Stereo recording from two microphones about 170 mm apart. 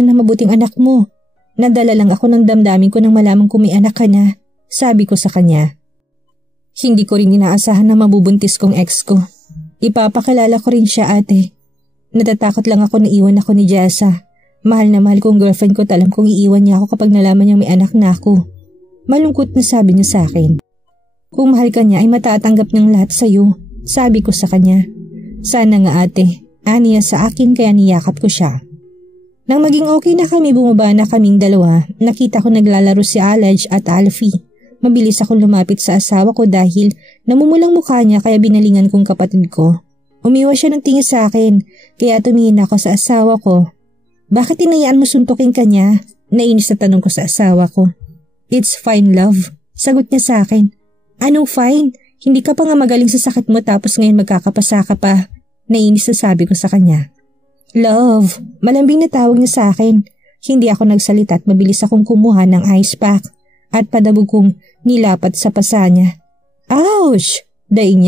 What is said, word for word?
na mabuting anak mo. Nadala lang ako ng damdamin ko nang malaman ko may anak ka na, sabi ko sa kanya. Hindi ko rin inaasahan na mabubuntis kong ex ko. Ipapakilala ko rin siya, ate. Natatakot lang ako na iwan ako ni Jessa. Mahal na mahal kong girlfriend ko, talam kong iiwan niya ako kapag nalaman niyang may anak na ako. Malungkot na sabi niya sa akin. Kung mahal ka niya ay matatanggap niyang lahat sa'yo, sabi ko sa kanya. Sana nga ate, aniya sa akin kaya niyakap ko siya. Nang maging okay na kami, bumaba na kaming dalawa, nakita ko naglalaro si Alaj at Alfie. Mabilis akong lumapit sa asawa ko dahil namumulang mukha niya kaya binalingan kong kapatid ko. Umiwas siya ng tingin sa akin, kaya tumingin ako sa asawa ko. Bakit tinayaan mo suntukin ka niya? Nainis na tanong ko sa asawa ko. It's fine, love. Sagot niya sa akin. Anong fine? Hindi ka pa nga magaling sa sakit mo tapos ngayon magkakapasa ka pa. Nainis na sabi ko sa kanya. Love, malambing na tawag niya sa akin. Hindi ako nagsalita at mabilis akong kumuha ng ice pack at padabog kong nilapat sa pasa niya. Ouch! Daing niya.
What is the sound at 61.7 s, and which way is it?
Speech, 30° right (ahead or behind).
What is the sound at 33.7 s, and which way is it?
Speech, 30° right (ahead or behind).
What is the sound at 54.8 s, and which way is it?
Speech, 50° right (ahead or behind).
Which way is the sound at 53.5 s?
45° right (ahead or behind).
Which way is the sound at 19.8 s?
40° right (ahead or behind).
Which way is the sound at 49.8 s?
30° right (ahead or behind).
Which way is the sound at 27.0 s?
30° right (ahead or behind).